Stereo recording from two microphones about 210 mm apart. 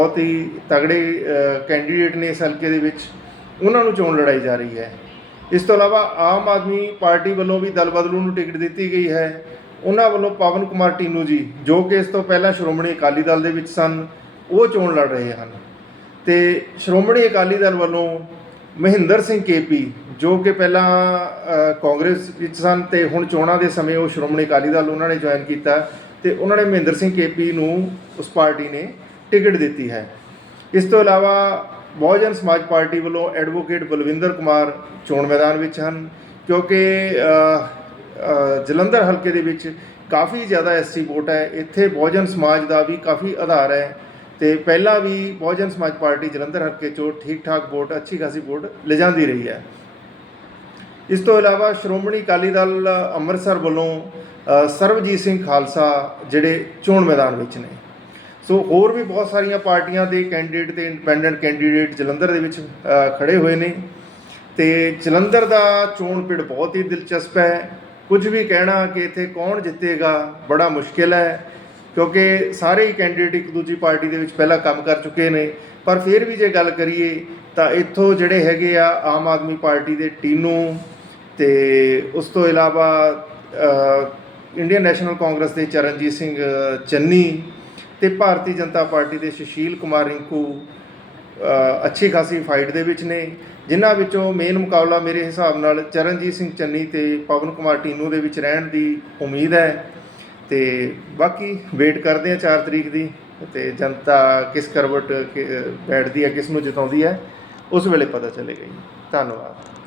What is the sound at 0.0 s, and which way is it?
A man's voice, 15° right (ahead or behind).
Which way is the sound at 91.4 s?
15° right (ahead or behind).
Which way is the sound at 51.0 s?
15° right (ahead or behind).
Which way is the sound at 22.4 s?
15° right (ahead or behind).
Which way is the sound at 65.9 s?
20° right (ahead or behind).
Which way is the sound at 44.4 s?
15° right (ahead or behind).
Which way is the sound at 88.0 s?
15° right (ahead or behind).